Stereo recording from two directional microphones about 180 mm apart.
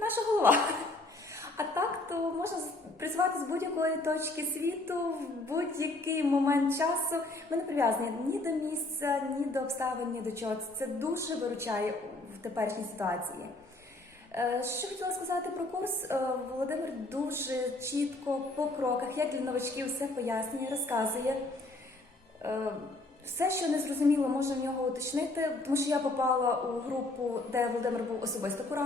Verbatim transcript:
наша голова. А так, то можна працювати з будь-якої точки світу, в будь-який момент часу. Ми не прив'язані ні до місця, ні до обставин, ні до чого. Це дуже виручає в теперішній ситуації. Що хотіла сказати про курс? Володимир дуже чітко, по кроках, як для новачків, все пояснює, розказує. Все, що не зрозуміло, можна в нього уточнити, тому що я попала у групу, де Володимир був особисто порадником.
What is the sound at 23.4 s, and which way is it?
A woman's voice, 15° right (ahead or behind).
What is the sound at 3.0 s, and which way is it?
A woman's voice, 15° right (ahead or behind).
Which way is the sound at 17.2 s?
15° right (ahead or behind).